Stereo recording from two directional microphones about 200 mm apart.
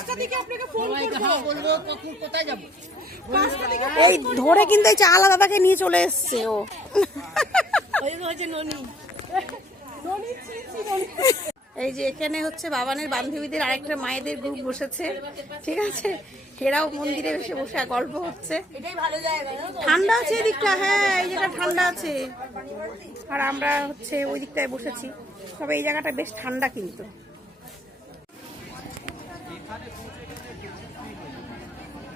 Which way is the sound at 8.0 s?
35° right (ahead or behind).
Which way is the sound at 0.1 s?
45° right (ahead or behind).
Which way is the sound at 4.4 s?
10° left (ahead or behind).